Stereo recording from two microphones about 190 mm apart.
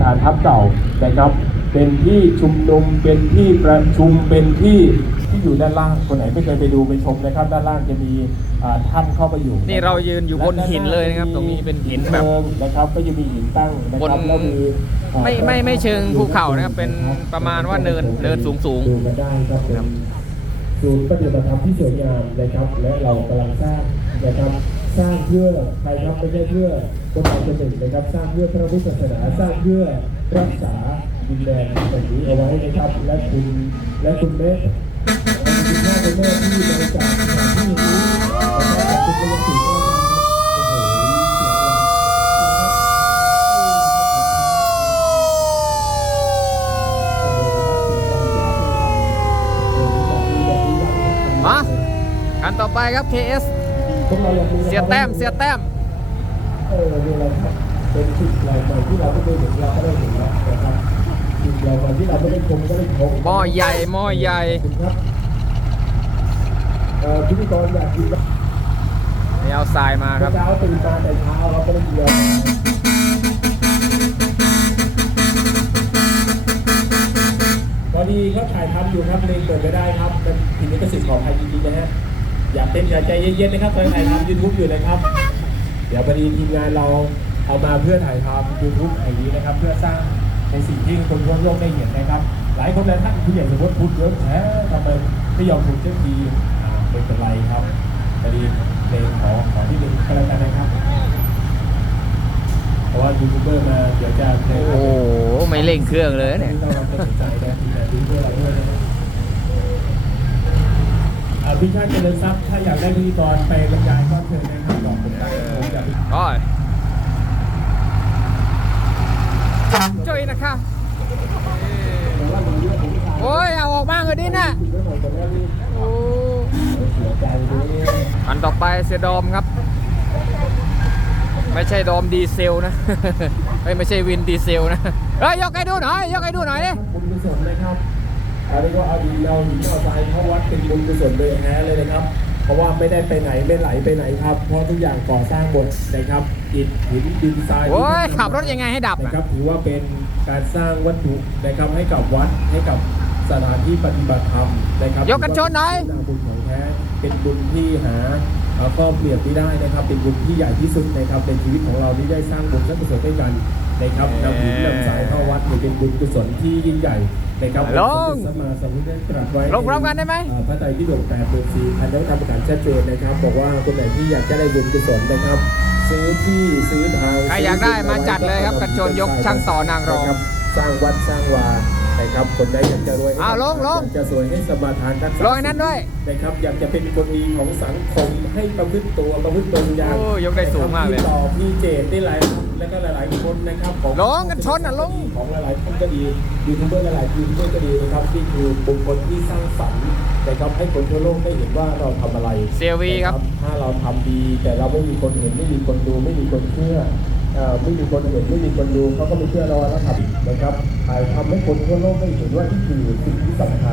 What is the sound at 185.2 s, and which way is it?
Speech, 15° left (ahead or behind).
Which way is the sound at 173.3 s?
75° right (ahead or behind).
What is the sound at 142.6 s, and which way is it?
Speech, 55° right (ahead or behind).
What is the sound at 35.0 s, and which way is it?
Music, 65° left (ahead or behind).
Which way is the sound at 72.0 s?
50° left (ahead or behind).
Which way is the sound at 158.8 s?
65° right (ahead or behind).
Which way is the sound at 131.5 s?
5° left (ahead or behind).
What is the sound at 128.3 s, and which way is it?
Speech, 5° left (ahead or behind).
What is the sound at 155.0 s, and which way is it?
Speech, 10° left (ahead or behind).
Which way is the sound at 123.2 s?
5° left (ahead or behind).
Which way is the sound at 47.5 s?
10° left (ahead or behind).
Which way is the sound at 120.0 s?
10° left (ahead or behind).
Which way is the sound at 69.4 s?
15° right (ahead or behind).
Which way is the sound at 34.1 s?
55° right (ahead or behind).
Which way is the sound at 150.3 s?
70° right (ahead or behind).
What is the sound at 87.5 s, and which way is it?
Speech, 55° right (ahead or behind).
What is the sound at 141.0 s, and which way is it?
Speech, 60° right (ahead or behind).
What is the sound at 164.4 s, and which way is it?
Speech, 5° left (ahead or behind).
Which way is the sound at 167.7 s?
10° left (ahead or behind).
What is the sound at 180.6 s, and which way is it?
Speech, 60° right (ahead or behind).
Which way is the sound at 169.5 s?
10° left (ahead or behind).